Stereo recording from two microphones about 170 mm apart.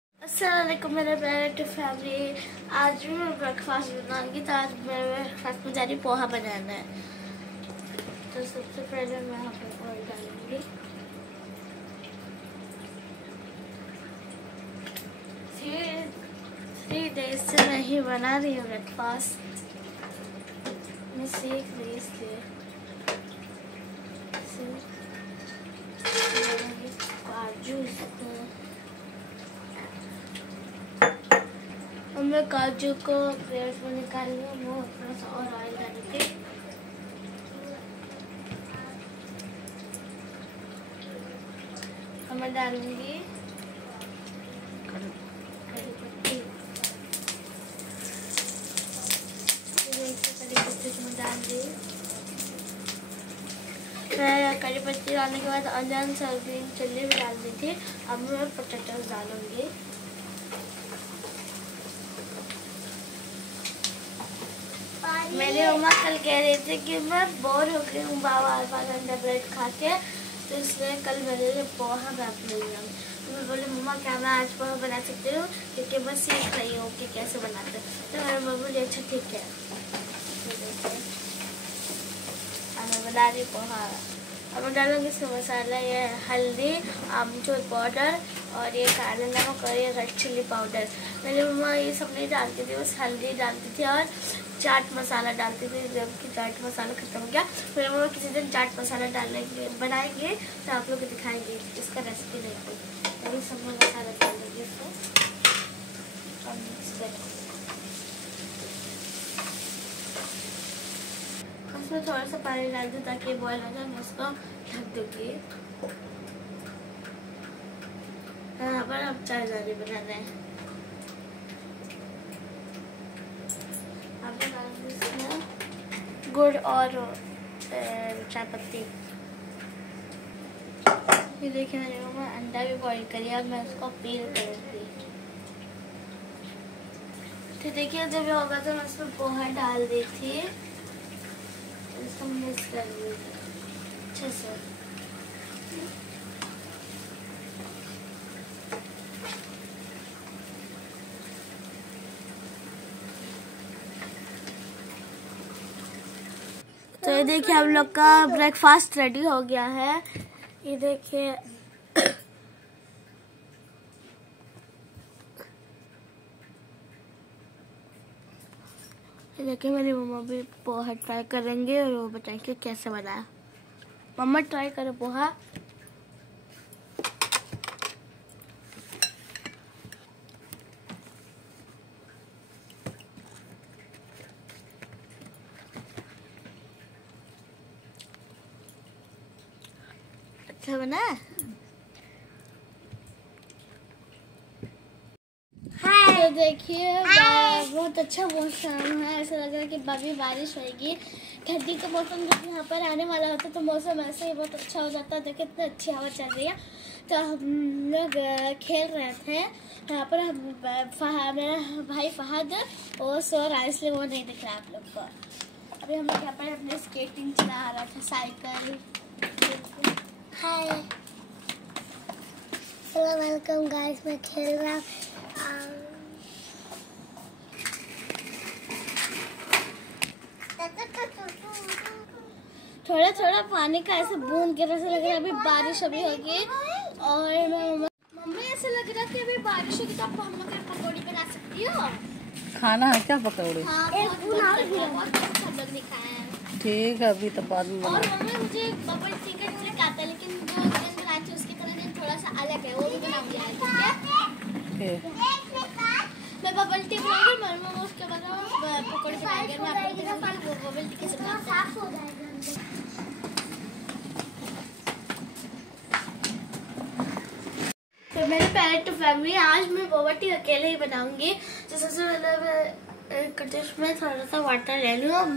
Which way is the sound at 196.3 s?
30° left (ahead or behind).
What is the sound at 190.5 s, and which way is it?
A woman's voice, centre (ahead or behind).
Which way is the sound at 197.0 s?
Centre (ahead or behind).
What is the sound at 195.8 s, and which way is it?
Child singing, 15° left (ahead or behind).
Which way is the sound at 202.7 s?
35° left (ahead or behind).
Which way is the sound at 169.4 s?
10° right (ahead or behind).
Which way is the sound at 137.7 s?
5° left (ahead or behind).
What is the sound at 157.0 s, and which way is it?
A woman's voice, 15° right (ahead or behind).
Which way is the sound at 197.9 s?
30° left (ahead or behind).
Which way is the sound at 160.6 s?
10° right (ahead or behind).